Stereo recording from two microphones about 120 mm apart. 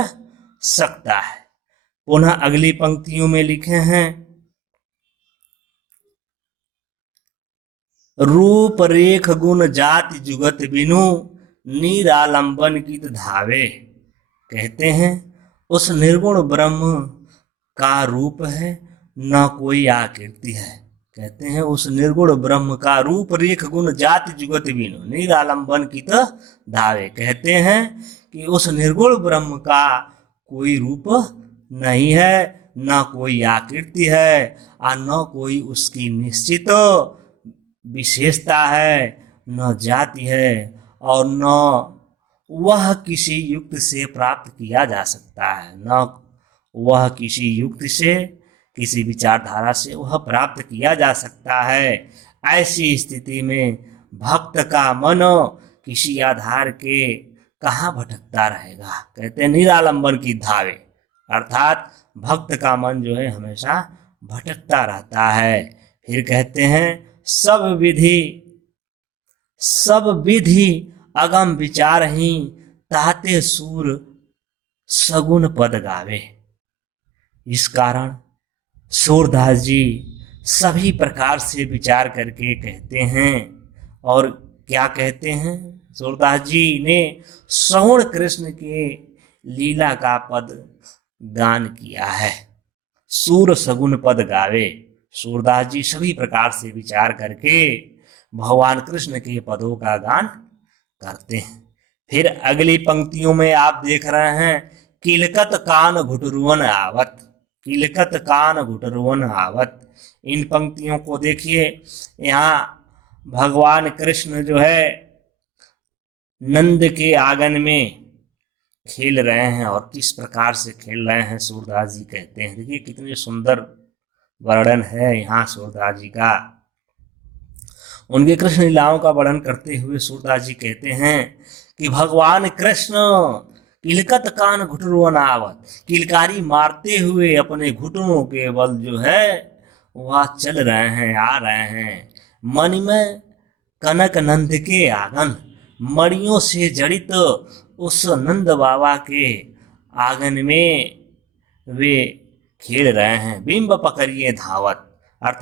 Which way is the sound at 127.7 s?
25° right (ahead or behind).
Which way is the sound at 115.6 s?
25° right (ahead or behind).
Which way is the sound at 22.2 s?
20° right (ahead or behind).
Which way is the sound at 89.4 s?
30° right (ahead or behind).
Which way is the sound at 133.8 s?
30° right (ahead or behind).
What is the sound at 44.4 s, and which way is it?
A man's voice, 25° right (ahead or behind).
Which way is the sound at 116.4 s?
25° right (ahead or behind).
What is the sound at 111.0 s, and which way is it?
A man's voice, 25° right (ahead or behind).